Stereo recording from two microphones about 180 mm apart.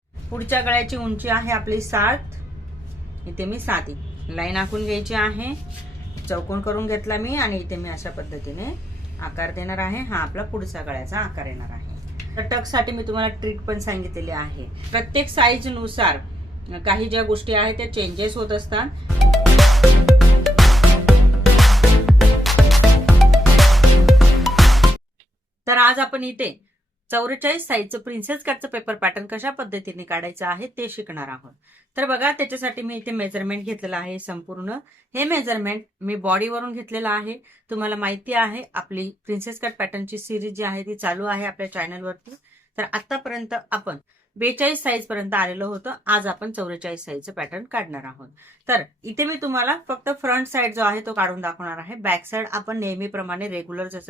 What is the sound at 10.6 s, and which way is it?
A woman's voice, centre (ahead or behind).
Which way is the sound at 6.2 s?
15° left (ahead or behind).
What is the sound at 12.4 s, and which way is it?
A woman's voice, 20° right (ahead or behind).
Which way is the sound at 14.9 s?
30° right (ahead or behind).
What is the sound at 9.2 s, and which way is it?
A woman's voice, 15° left (ahead or behind).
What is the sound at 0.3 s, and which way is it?
A woman's voice, 10° left (ahead or behind).